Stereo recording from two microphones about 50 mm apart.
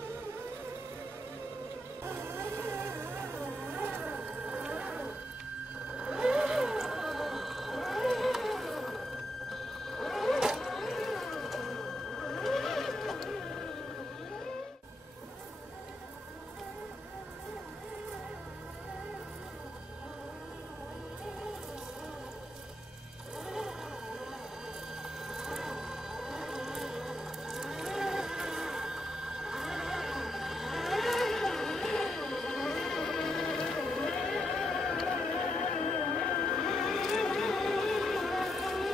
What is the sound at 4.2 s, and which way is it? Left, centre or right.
Water, centre.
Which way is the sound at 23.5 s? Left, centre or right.
Centre.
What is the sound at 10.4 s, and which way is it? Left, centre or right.
Printer, centre.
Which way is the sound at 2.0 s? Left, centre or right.
Right.